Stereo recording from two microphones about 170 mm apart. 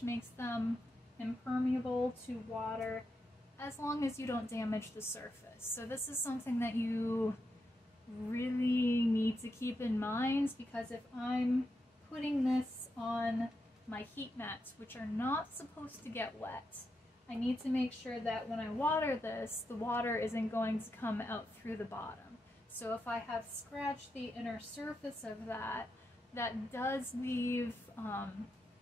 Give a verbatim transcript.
makes them impermeable to water as long as you don't damage the surface. So this is something that you really need to keep in mind, because if I'm putting this on my heat mats, which are not supposed to get wet, I need to make sure that when I water this, the water isn't going to come out through the bottom. So if I have scratched the inner surface of that, that does leave um,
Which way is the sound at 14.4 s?
10° left (ahead or behind).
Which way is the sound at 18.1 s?
5° left (ahead or behind).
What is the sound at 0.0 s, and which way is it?
A woman's voice, 15° left (ahead or behind).